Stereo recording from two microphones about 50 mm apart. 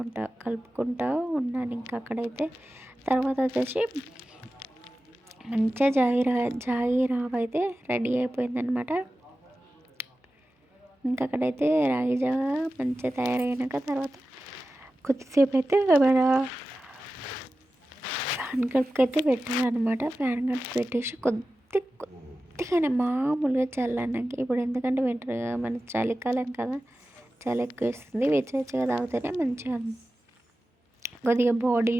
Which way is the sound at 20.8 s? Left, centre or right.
Right.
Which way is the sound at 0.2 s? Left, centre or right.
Right.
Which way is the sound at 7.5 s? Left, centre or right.
Right.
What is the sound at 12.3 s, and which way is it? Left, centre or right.
A woman's voice, right.